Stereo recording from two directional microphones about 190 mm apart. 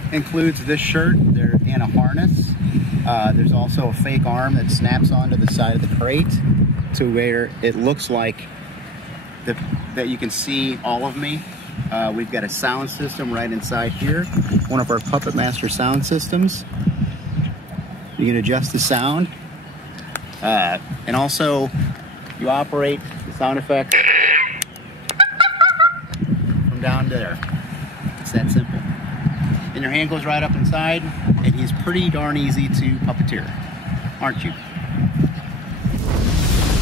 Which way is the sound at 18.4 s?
40° right (ahead or behind).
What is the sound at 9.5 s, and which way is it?
Speech, 10° right (ahead or behind).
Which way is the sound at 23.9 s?
45° right (ahead or behind).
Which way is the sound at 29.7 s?
Centre (ahead or behind).